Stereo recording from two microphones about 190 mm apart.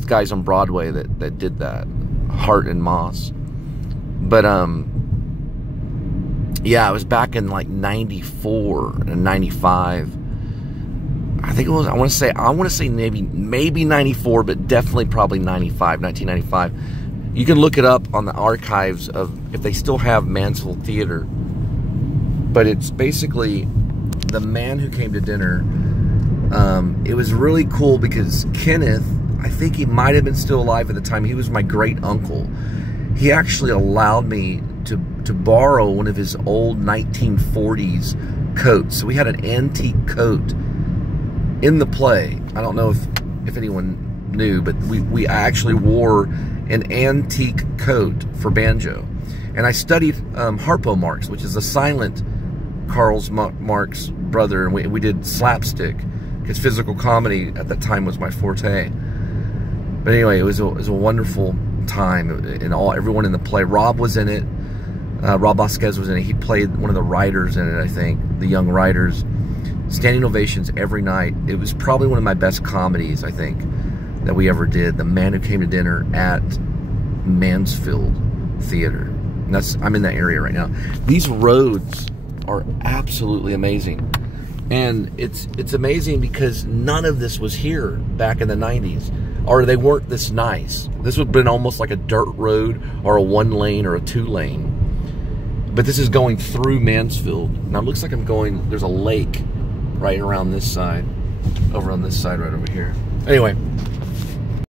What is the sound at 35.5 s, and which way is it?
Speech, 20° right (ahead or behind).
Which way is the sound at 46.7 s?
20° right (ahead or behind).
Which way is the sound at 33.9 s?
15° right (ahead or behind).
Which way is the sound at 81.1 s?
40° right (ahead or behind).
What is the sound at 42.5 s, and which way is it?
Speech, 20° right (ahead or behind).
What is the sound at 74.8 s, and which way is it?
Speech, 15° right (ahead or behind).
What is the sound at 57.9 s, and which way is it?
Speech, 15° right (ahead or behind).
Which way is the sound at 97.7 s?
10° right (ahead or behind).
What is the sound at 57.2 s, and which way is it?
Speech, 25° right (ahead or behind).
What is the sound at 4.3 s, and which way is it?
Speech, 5° right (ahead or behind).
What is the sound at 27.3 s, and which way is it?
Speech, 15° right (ahead or behind).